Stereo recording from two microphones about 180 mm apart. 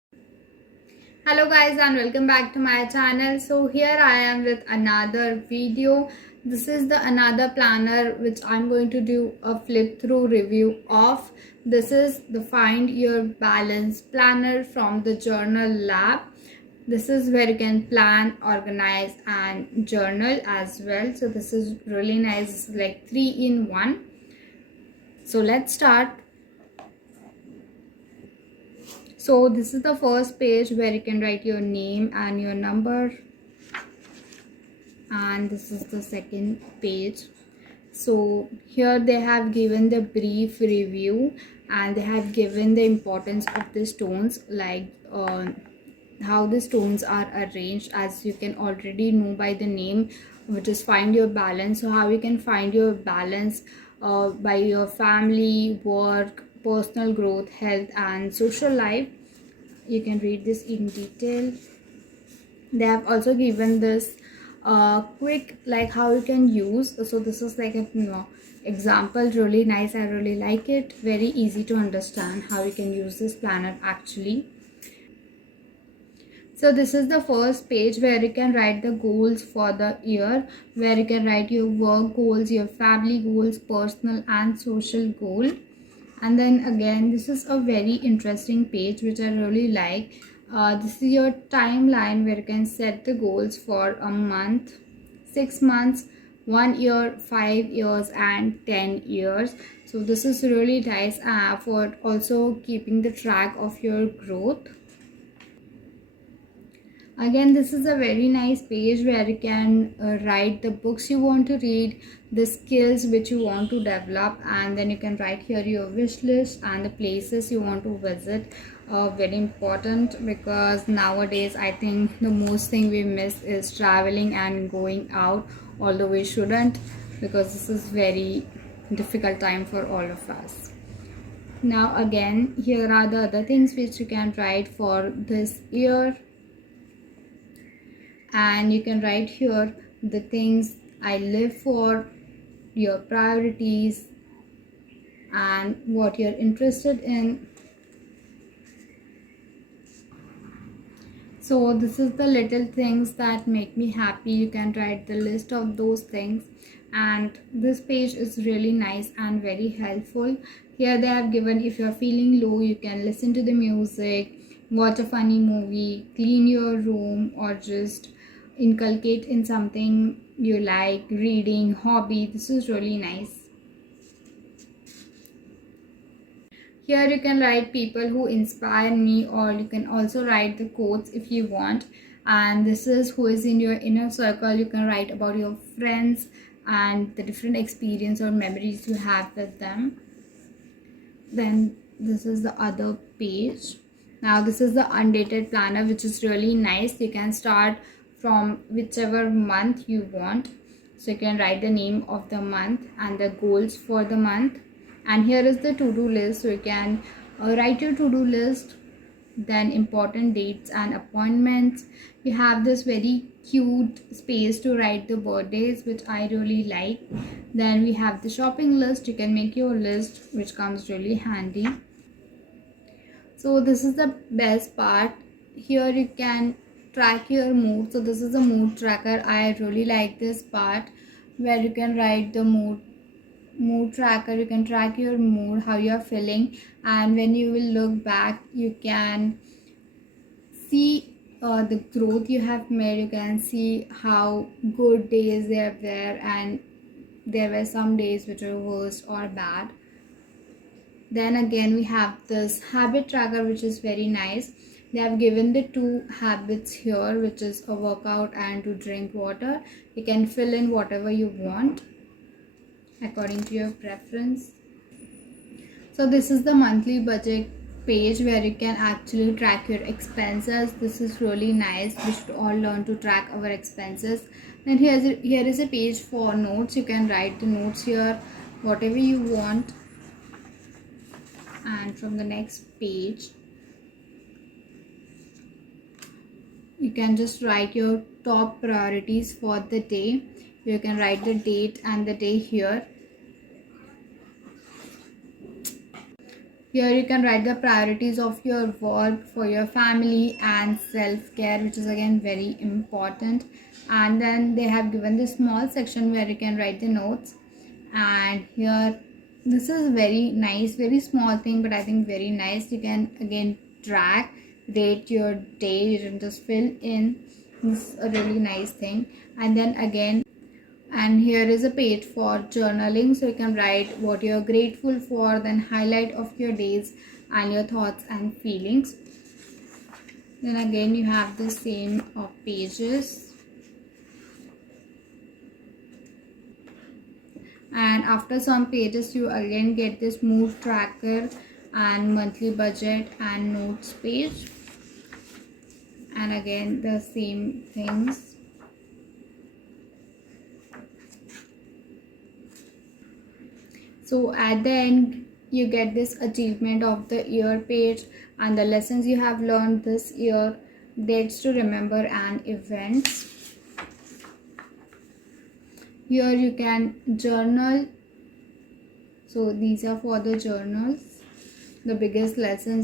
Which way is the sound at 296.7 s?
60° left (ahead or behind).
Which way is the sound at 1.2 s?
65° left (ahead or behind).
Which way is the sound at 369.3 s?
55° left (ahead or behind).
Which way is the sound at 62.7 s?
65° left (ahead or behind).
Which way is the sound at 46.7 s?
65° left (ahead or behind).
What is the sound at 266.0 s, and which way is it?
Speech, 60° left (ahead or behind).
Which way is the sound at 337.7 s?
55° left (ahead or behind).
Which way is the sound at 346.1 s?
55° left (ahead or behind).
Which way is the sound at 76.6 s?
65° left (ahead or behind).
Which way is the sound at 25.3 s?
65° left (ahead or behind).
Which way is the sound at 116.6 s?
60° left (ahead or behind).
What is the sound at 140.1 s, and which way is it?
A woman's voice, 60° left (ahead or behind).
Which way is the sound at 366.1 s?
55° left (ahead or behind).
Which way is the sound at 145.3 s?
60° left (ahead or behind).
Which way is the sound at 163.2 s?
65° left (ahead or behind).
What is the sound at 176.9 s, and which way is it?
A woman's voice, 65° left (ahead or behind).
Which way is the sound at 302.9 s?
55° left (ahead or behind).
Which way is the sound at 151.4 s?
70° left (ahead or behind).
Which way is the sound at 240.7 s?
55° left (ahead or behind).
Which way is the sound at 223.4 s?
60° left (ahead or behind).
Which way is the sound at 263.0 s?
60° left (ahead or behind).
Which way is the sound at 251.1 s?
55° left (ahead or behind).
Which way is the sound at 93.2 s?
60° left (ahead or behind).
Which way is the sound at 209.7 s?
65° left (ahead or behind).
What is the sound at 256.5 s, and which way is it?
Speech, 55° left (ahead or behind).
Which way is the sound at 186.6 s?
65° left (ahead or behind).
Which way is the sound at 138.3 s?
60° left (ahead or behind).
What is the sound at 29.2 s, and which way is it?
Speech, 65° left (ahead or behind).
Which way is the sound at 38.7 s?
65° left (ahead or behind).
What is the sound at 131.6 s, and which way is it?
A woman's voice, 65° left (ahead or behind).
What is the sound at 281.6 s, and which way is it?
A woman's voice, 60° left (ahead or behind).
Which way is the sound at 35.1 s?
65° left (ahead or behind).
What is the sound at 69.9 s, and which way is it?
A woman's voice, 65° left (ahead or behind).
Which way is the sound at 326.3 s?
55° left (ahead or behind).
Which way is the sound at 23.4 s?
65° left (ahead or behind).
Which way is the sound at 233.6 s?
55° left (ahead or behind).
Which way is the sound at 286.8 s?
60° left (ahead or behind).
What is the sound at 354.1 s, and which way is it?
A woman's voice, 55° left (ahead or behind).